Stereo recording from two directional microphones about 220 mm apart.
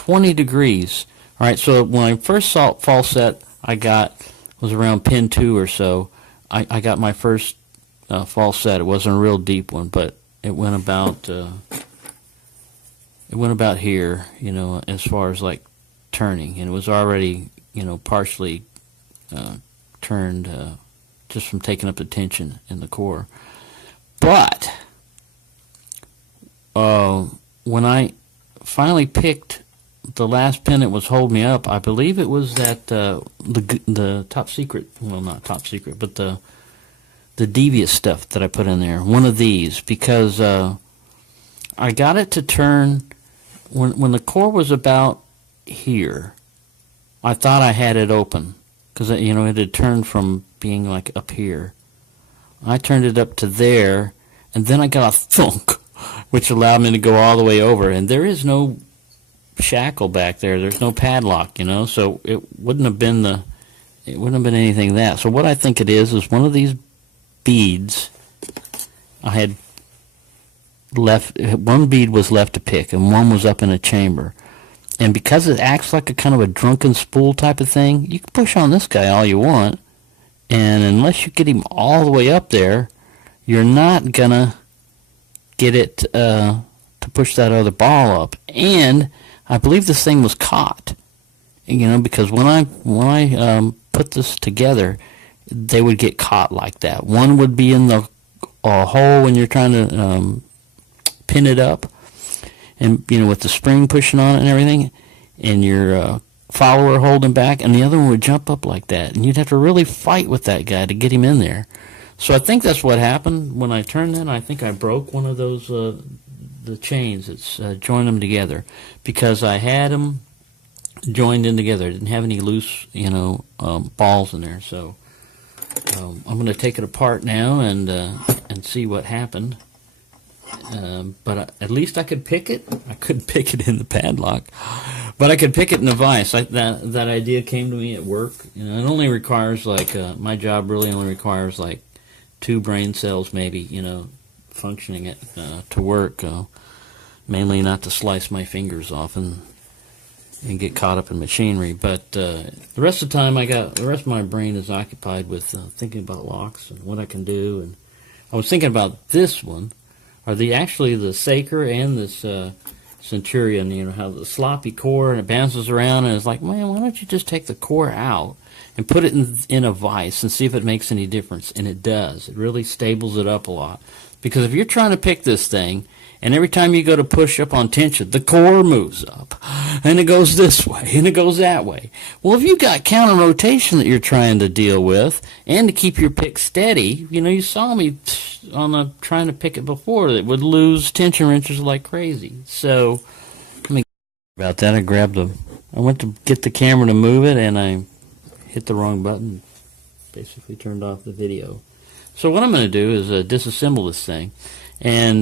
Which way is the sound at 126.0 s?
50° right (ahead or behind).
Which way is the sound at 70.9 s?
45° right (ahead or behind).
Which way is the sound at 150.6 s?
45° right (ahead or behind).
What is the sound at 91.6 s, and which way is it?
Speech, 50° right (ahead or behind).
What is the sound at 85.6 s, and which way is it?
Speech, 50° right (ahead or behind).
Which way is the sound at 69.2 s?
45° right (ahead or behind).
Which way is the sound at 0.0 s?
50° right (ahead or behind).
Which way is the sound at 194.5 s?
40° right (ahead or behind).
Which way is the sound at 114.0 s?
50° right (ahead or behind).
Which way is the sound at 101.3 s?
50° right (ahead or behind).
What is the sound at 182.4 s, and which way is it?
Speech, 45° right (ahead or behind).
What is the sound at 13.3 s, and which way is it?
Speech, 50° right (ahead or behind).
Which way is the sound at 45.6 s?
50° right (ahead or behind).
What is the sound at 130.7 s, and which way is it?
Speech, 50° right (ahead or behind).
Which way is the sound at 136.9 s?
45° right (ahead or behind).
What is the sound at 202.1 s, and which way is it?
Speech, 45° right (ahead or behind).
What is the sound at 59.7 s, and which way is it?
Speech, 45° right (ahead or behind).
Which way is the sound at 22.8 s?
50° right (ahead or behind).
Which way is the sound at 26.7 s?
50° right (ahead or behind).